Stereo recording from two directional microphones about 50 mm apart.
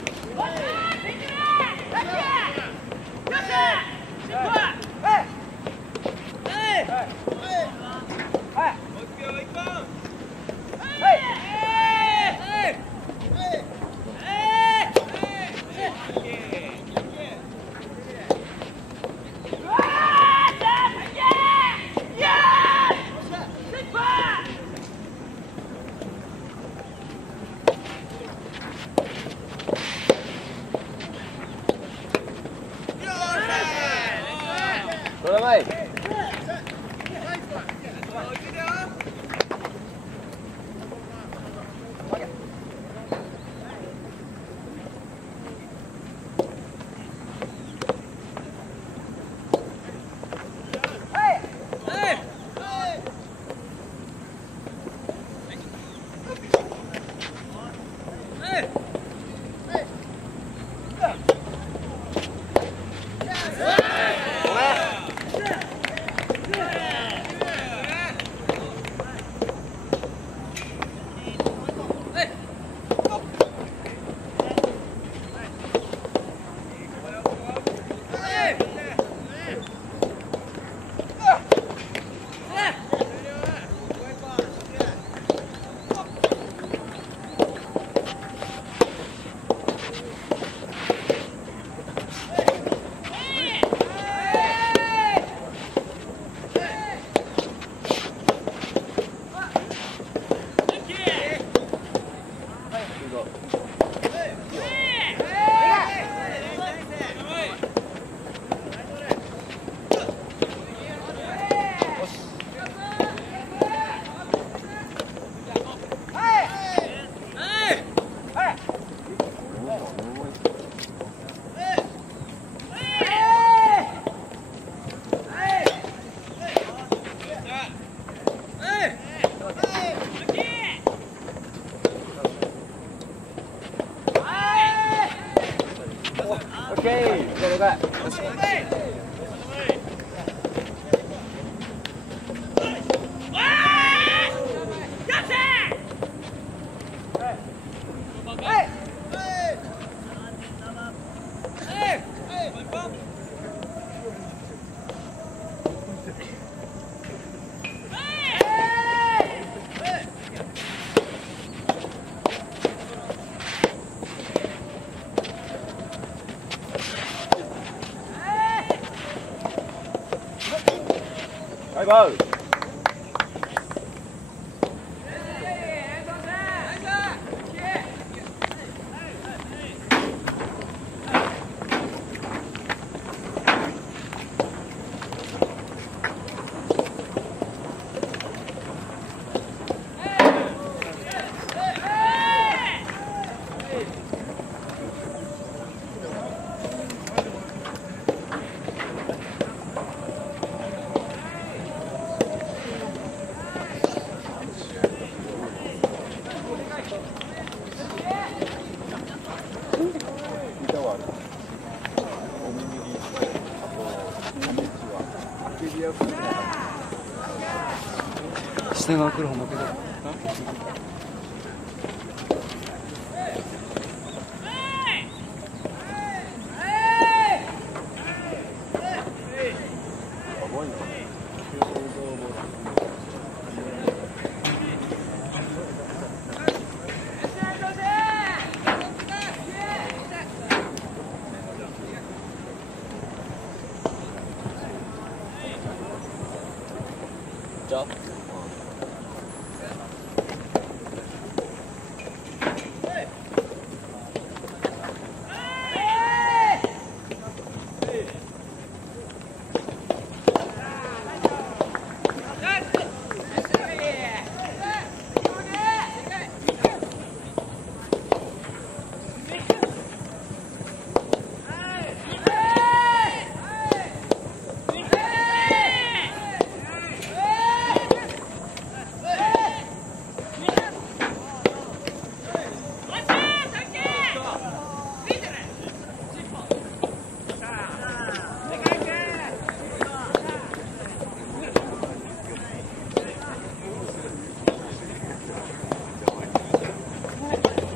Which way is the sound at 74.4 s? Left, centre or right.
Left.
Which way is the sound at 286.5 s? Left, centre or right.
Left.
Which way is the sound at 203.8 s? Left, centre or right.
Centre.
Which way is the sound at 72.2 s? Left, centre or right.
Centre.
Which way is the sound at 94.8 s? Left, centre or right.
Right.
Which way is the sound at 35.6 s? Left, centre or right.
Centre.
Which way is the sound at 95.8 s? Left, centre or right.
Left.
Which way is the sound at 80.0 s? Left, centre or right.
Left.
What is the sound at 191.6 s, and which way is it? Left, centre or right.
Run, centre.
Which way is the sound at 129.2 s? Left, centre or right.
Right.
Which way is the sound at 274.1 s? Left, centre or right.
Centre.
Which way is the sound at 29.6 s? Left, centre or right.
Centre.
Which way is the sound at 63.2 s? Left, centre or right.
Centre.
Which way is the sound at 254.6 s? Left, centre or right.
Left.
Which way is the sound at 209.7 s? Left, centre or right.
Left.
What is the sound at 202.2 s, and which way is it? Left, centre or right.
Fireworks, right.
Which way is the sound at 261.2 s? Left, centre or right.
Right.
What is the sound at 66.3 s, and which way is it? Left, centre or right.
Run, centre.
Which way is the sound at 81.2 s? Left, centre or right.
Centre.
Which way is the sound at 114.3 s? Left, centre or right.
Left.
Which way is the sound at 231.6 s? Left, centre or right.
Right.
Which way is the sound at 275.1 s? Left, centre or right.
Centre.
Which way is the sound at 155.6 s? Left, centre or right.
Centre.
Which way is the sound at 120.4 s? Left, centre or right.
Left.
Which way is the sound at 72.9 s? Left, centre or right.
Left.